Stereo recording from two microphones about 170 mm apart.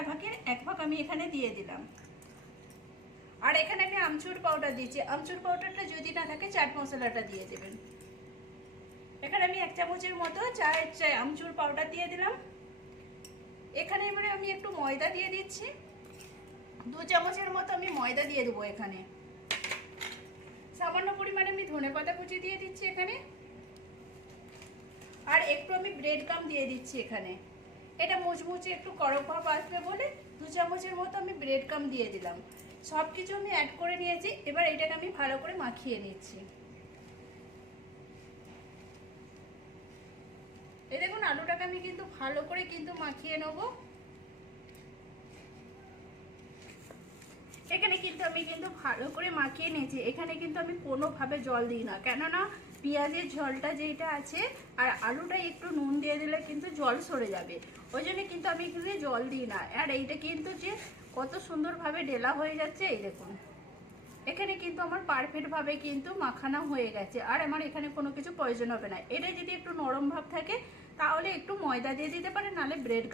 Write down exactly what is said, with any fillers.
ভাগের এক ভাগ আমি এখানে দিয়ে দিলাম। আর এখানে আমি আমচুর পাউডার দিয়েছি, আমচুর পাউডারটা যদি না থাকে চাট মশলাটা দিয়ে দেবেন। এখানে আমি এক চামচের মতো চার আমচুর পাউডার দিয়ে দিলাম। এখানে এবারে আমি একটু ময়দা দিয়ে দিচ্ছি, দু চামচের মতো আমি ময়দা দিয়ে দেবো। এখানে সামান্য পরিমাণে আমি ধনেপাতা কুচি দিয়ে দিচ্ছি এখানে, আর একটু আমি ব্রেড ক্রাম্ব দিয়ে দিচ্ছি এখানে। এটা মুচমুচে একটু কড়ক ভাব আসবে বলে দু চামচের মতো আমি ব্রেড ক্রাম্ব দিয়ে দিলাম। সব কিছু আমি অ্যাড করে নিয়েছি। এবার এটাকে আমি ভালো করে মাখিয়ে নিচ্ছি। এই দেখুন আলুটাকে আমি কিন্তু ভালো করে কিন্তু মাখিয়ে নেব। এখানে কিন্তু আমি কিন্তু ভালো করে মাখিয়ে নিয়েছি। এখানে কিন্তু আমি কোনোভাবে জল দিই না, কেননা পেঁয়াজের ঝোলটা যেটা আছে আর আলুটাই একটু নুন দিয়ে দিলে কিন্তু জল সরে যাবে, ওই জন্য কিন্তু আমি এখানে জল দিই না। আর এইটা কিন্তু যে কত সুন্দরভাবে ডেলা হয়ে যাচ্ছে, এই দেখুন এখানে কিন্তু আমার পারফেক্টভাবে কিন্তু মাখানো হয়ে গেছে। আর আমার এখানে কোনো কিছু প্রয়োজন হবে না। এটা যদি একটু নরম ভাব থাকে তাহলে একটু ময়দা দিয়ে দিতে পারেন, নাহলে ব্রেড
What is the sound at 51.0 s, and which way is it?
A woman's voice, 15° right (ahead or behind).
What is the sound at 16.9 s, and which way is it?
A woman's voice, 20° right (ahead or behind).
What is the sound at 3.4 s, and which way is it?
A woman's voice, 20° right (ahead or behind).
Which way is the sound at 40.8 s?
20° right (ahead or behind).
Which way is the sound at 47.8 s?
15° right (ahead or behind).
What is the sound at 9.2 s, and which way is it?
A woman's voice, 20° right (ahead or behind).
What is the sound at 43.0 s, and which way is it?
A woman's voice, 20° right (ahead or behind).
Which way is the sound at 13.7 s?
20° right (ahead or behind).